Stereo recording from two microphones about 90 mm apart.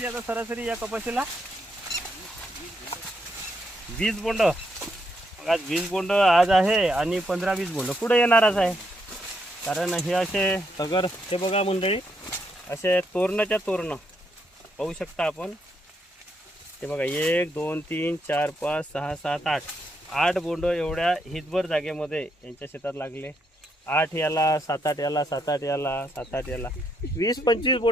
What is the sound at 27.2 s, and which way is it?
Speech, 50° left (ahead or behind).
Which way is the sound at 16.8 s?
20° left (ahead or behind).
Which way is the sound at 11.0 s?
75° left (ahead or behind).